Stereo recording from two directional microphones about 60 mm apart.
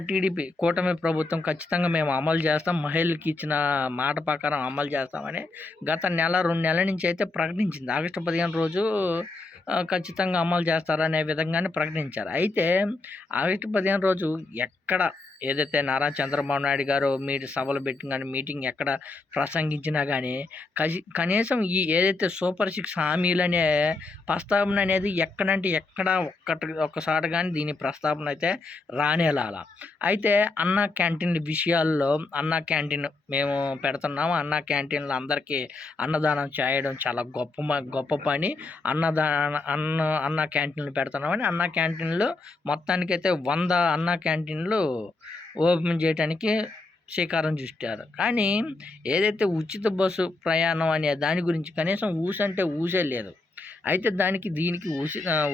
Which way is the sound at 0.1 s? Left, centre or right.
Right.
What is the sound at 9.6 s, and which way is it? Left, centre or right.
Speech, centre.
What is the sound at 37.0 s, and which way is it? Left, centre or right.
Speech, right.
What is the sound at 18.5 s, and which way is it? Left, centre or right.
Speech, right.